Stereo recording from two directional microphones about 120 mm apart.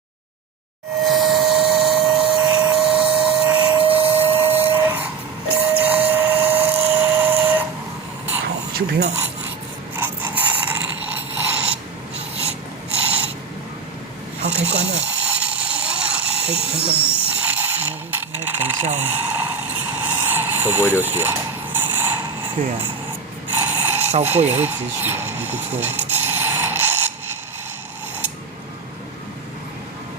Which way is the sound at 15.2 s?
10° right (ahead or behind).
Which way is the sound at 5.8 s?
15° right (ahead or behind).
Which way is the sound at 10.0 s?
15° right (ahead or behind).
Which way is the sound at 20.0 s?
15° right (ahead or behind).